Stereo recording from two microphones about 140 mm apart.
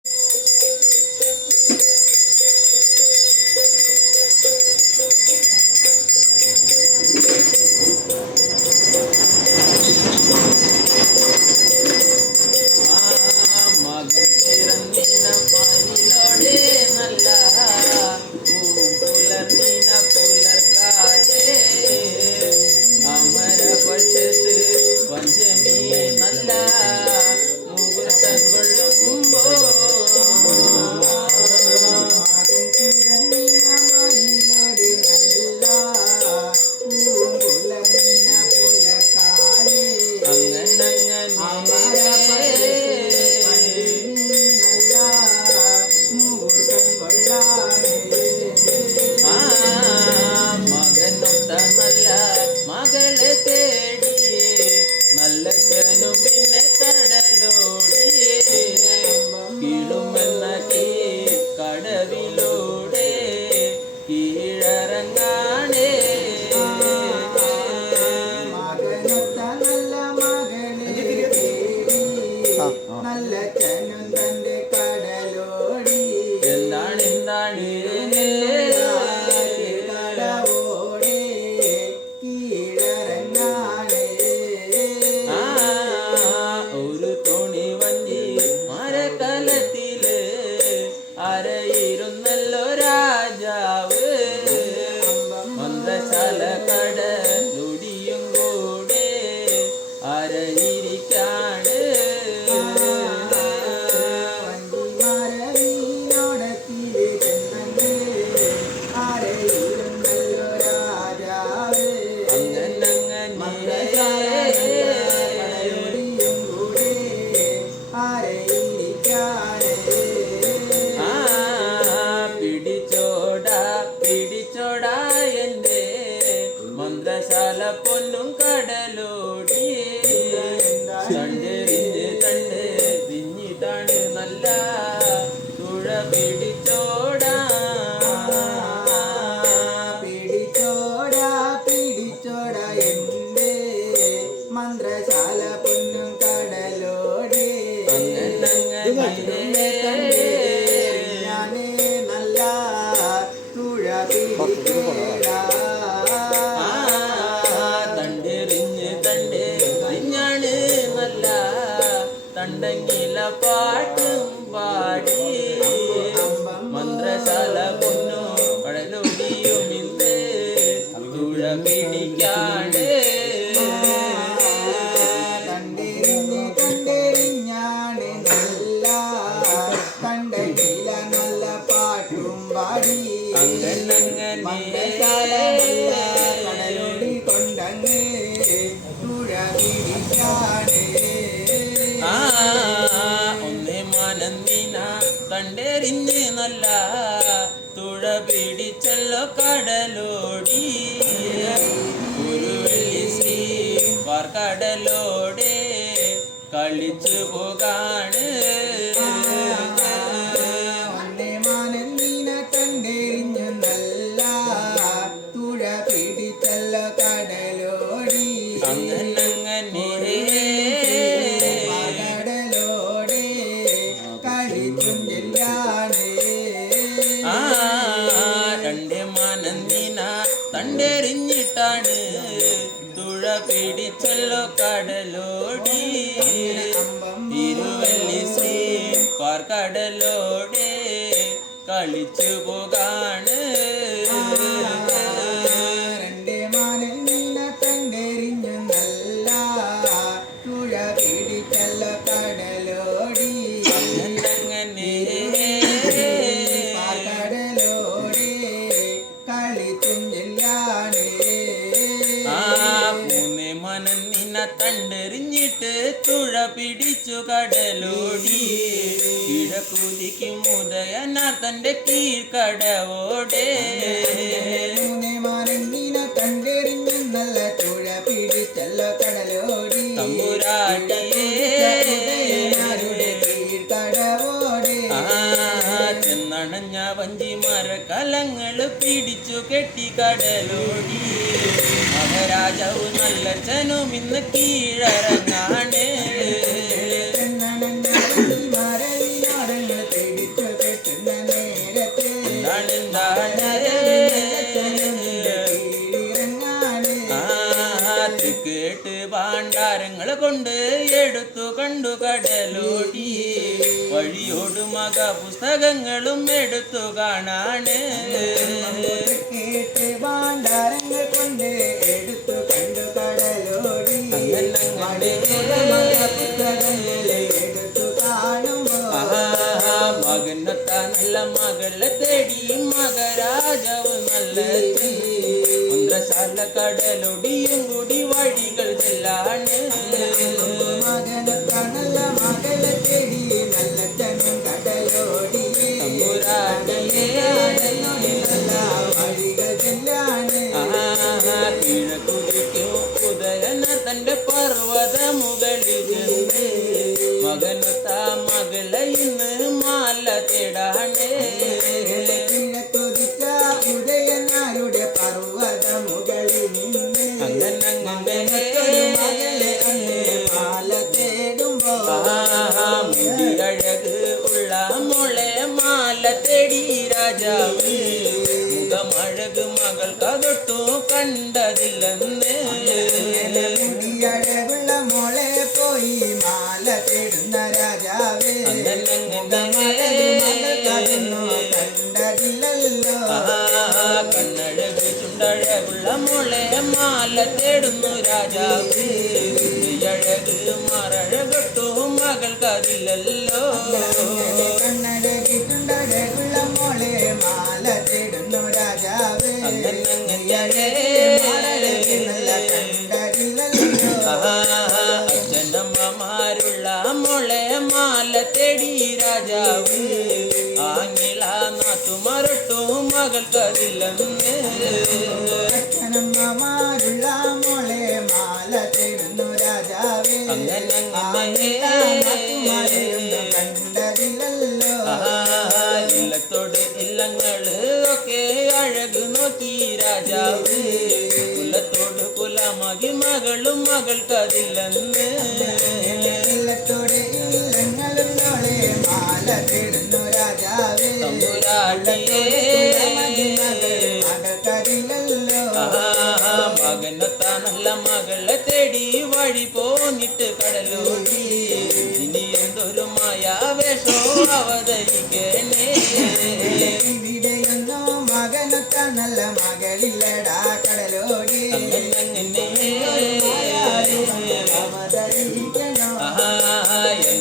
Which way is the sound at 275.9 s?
30° right (ahead or behind).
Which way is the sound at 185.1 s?
5° right (ahead or behind).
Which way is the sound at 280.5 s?
5° right (ahead or behind).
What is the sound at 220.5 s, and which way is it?
Music, 5° right (ahead or behind).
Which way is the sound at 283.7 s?
35° right (ahead or behind).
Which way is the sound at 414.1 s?
5° left (ahead or behind).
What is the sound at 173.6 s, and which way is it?
Music, 5° right (ahead or behind).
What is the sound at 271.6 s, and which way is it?
Music, 5° right (ahead or behind).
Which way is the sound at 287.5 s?
5° right (ahead or behind).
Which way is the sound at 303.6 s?
5° right (ahead or behind).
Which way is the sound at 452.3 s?
5° left (ahead or behind).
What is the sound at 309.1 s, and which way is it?
Music, 5° right (ahead or behind).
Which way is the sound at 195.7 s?
Centre (ahead or behind).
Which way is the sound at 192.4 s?
Centre (ahead or behind).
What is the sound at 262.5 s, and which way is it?
Music, 5° right (ahead or behind).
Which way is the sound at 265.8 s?
Centre (ahead or behind).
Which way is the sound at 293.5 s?
5° right (ahead or behind).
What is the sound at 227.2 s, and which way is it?
Music, 5° right (ahead or behind).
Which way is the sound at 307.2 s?
5° right (ahead or behind).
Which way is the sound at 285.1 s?
5° right (ahead or behind).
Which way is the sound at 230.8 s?
5° right (ahead or behind).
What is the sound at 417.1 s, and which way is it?
Music, 5° left (ahead or behind).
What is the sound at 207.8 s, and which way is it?
Music, 10° right (ahead or behind).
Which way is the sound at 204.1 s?
5° right (ahead or behind).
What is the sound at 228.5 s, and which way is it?
Mantra, 5° right (ahead or behind).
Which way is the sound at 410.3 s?
5° left (ahead or behind).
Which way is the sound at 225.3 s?
35° right (ahead or behind).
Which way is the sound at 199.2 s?
5° right (ahead or behind).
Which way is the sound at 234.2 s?
5° right (ahead or behind).